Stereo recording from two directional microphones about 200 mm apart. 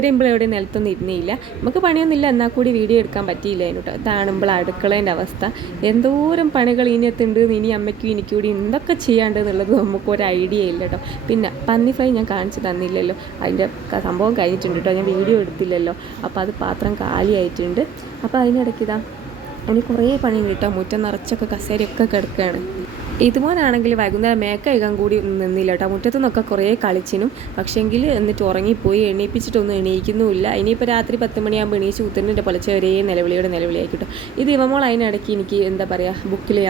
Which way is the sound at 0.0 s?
35° right (ahead or behind).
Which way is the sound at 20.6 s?
30° right (ahead or behind).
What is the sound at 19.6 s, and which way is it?
A woman's voice, 20° right (ahead or behind).